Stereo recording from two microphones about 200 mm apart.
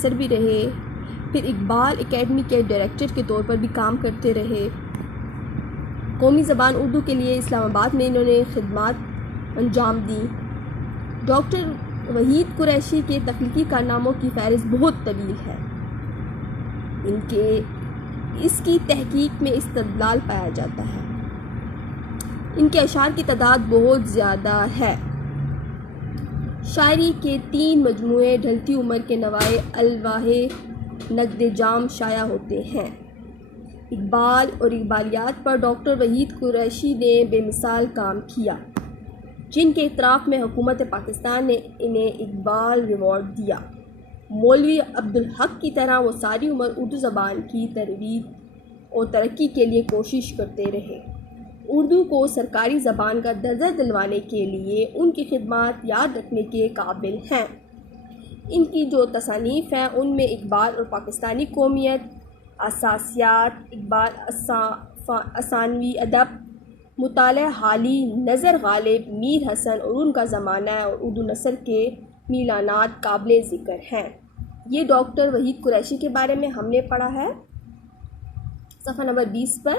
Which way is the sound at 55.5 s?
20° left (ahead or behind).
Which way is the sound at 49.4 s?
50° left (ahead or behind).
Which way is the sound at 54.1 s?
50° left (ahead or behind).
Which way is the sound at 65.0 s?
20° left (ahead or behind).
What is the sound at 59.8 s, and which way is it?
A woman's voice, 20° left (ahead or behind).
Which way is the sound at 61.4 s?
55° left (ahead or behind).